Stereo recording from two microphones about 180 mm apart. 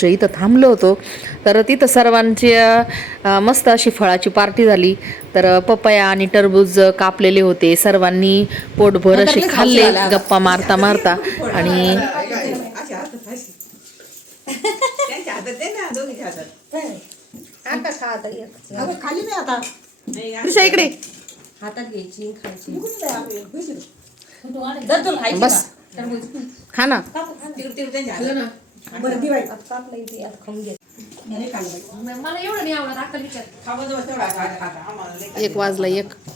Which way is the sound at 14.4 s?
35° left (ahead or behind).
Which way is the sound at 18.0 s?
45° right (ahead or behind).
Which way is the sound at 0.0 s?
20° right (ahead or behind).